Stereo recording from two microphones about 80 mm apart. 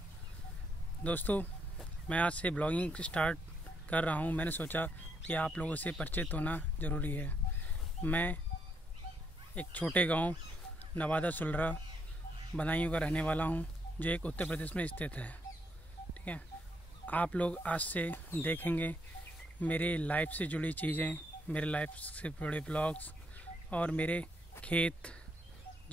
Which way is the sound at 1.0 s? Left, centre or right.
Left.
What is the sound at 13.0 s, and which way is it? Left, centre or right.
Speech, centre.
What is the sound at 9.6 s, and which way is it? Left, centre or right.
Speech, centre.